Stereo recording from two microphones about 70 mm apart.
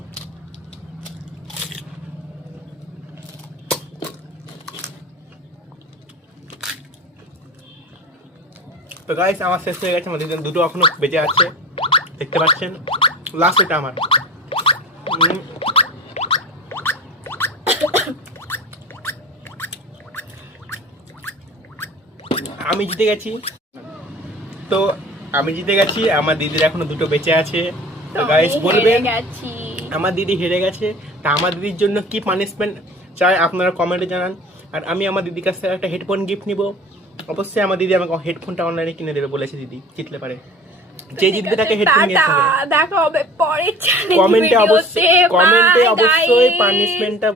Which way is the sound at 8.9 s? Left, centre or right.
Right.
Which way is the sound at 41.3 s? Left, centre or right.
Right.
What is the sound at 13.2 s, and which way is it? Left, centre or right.
Speech, right.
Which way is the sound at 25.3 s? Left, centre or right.
Right.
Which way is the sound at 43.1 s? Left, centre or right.
Right.